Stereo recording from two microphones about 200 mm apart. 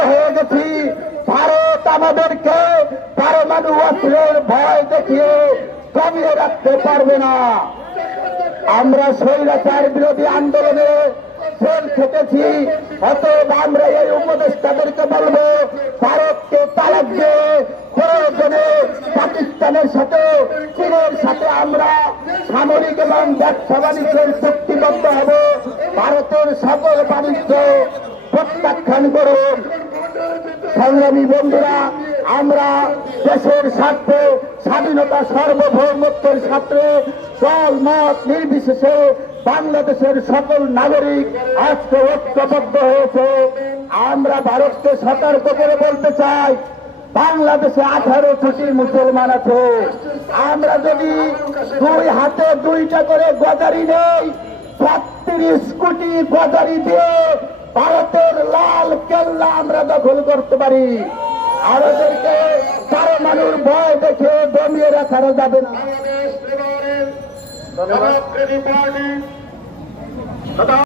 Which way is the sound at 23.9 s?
15° right (ahead or behind).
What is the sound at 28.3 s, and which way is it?
A man's voice, 15° right (ahead or behind).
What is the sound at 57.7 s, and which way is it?
Speech, 15° right (ahead or behind).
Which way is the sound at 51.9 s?
20° right (ahead or behind).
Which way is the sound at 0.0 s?
15° right (ahead or behind).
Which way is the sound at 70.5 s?
40° left (ahead or behind).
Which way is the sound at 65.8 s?
50° right (ahead or behind).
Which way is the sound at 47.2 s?
15° right (ahead or behind).